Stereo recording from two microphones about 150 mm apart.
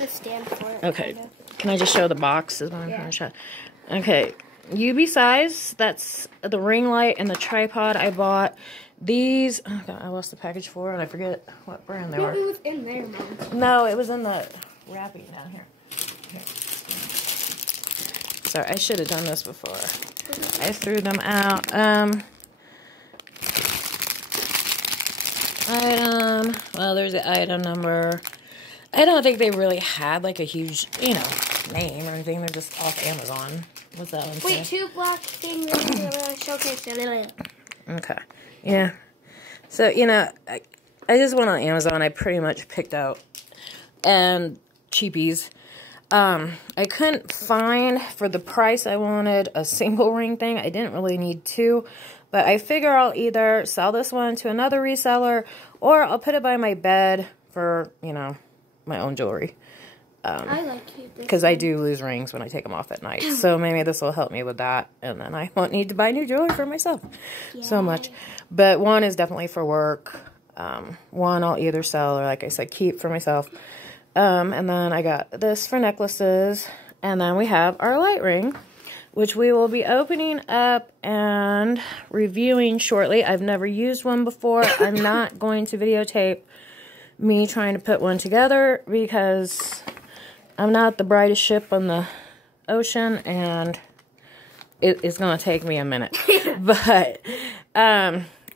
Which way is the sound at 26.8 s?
25° left (ahead or behind).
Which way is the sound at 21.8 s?
10° left (ahead or behind).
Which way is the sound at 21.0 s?
5° right (ahead or behind).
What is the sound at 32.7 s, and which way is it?
Speech, 60° left (ahead or behind).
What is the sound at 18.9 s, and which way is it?
Speech, 35° left (ahead or behind).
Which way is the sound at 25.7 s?
30° left (ahead or behind).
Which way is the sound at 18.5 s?
15° left (ahead or behind).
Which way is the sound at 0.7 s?
10° right (ahead or behind).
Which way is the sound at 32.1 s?
45° left (ahead or behind).